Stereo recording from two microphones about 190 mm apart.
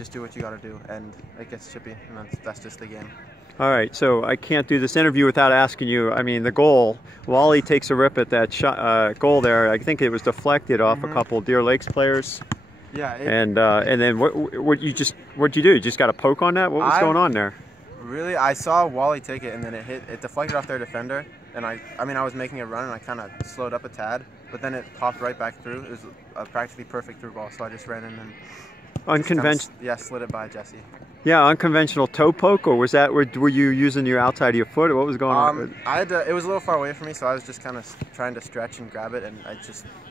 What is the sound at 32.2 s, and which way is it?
Speech, 20° left (ahead or behind).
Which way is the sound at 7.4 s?
5° left (ahead or behind).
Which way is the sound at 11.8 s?
30° left (ahead or behind).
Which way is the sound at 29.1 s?
15° left (ahead or behind).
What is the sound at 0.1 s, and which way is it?
Speech, 5° left (ahead or behind).